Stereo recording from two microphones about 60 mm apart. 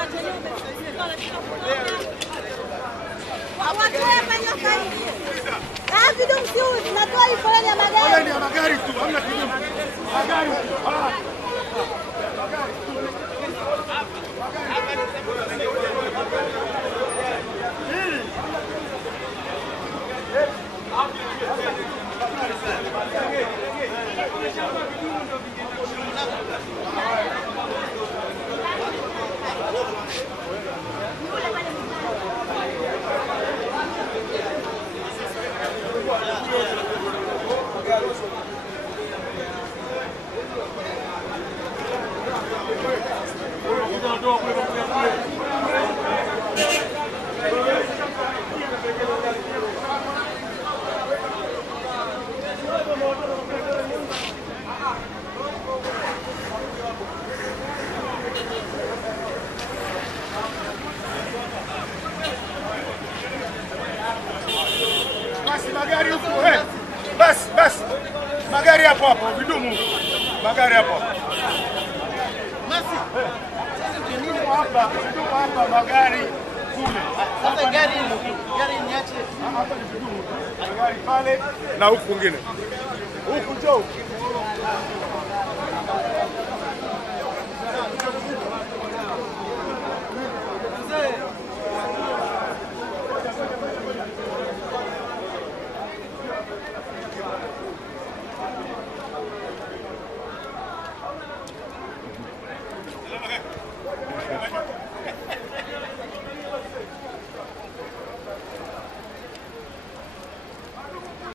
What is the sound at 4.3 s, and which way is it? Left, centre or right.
Speech, right.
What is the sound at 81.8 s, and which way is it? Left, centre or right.
A man's voice, right.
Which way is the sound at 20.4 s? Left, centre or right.
Left.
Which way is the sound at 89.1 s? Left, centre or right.
Centre.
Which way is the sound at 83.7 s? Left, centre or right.
Right.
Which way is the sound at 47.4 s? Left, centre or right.
Right.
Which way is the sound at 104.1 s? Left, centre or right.
Centre.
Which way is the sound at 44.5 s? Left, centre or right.
Centre.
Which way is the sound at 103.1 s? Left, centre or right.
Centre.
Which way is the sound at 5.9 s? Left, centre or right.
Left.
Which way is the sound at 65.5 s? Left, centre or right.
Centre.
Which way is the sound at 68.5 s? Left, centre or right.
Centre.